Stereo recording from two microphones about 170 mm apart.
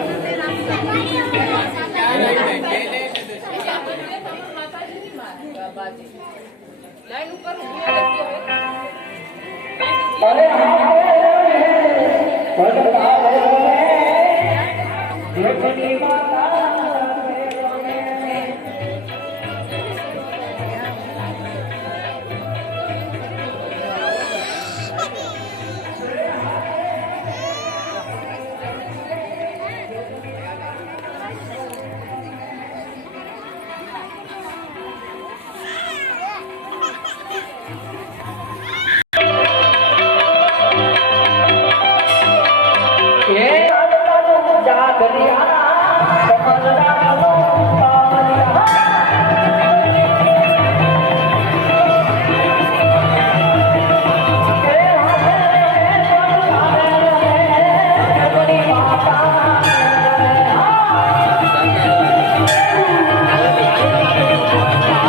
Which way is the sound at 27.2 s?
15° right (ahead or behind).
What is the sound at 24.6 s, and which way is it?
Music, centre (ahead or behind).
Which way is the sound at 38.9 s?
50° left (ahead or behind).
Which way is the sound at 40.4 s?
65° left (ahead or behind).